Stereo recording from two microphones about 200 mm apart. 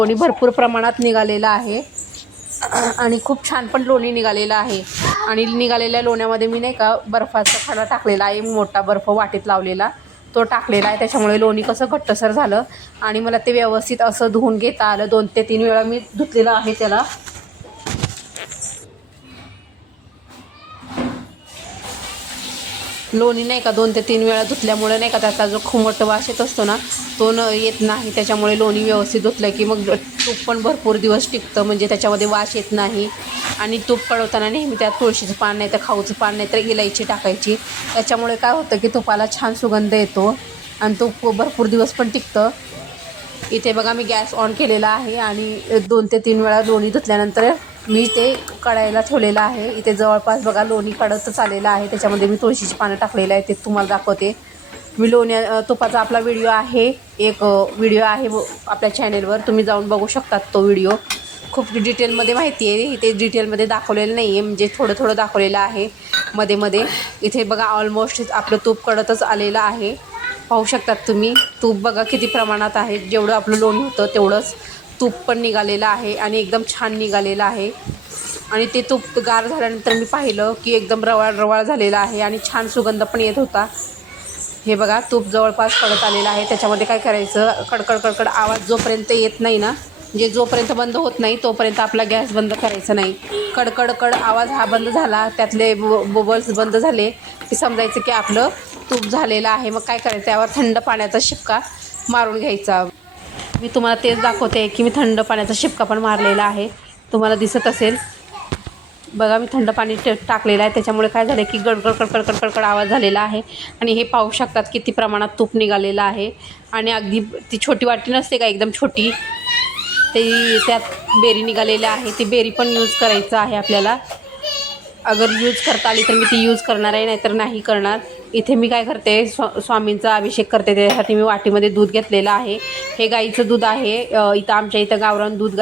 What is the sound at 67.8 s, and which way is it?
Speech, 10° right (ahead or behind).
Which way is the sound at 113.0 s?
5° right (ahead or behind).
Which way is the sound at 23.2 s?
15° right (ahead or behind).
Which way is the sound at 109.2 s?
Centre (ahead or behind).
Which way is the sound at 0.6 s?
10° right (ahead or behind).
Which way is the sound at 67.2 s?
10° right (ahead or behind).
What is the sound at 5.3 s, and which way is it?
Speech, 10° right (ahead or behind).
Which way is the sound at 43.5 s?
15° right (ahead or behind).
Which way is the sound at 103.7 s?
Centre (ahead or behind).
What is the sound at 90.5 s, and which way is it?
Speech, 15° right (ahead or behind).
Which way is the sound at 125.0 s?
Centre (ahead or behind).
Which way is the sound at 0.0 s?
10° left (ahead or behind).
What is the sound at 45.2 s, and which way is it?
Speech, 20° right (ahead or behind).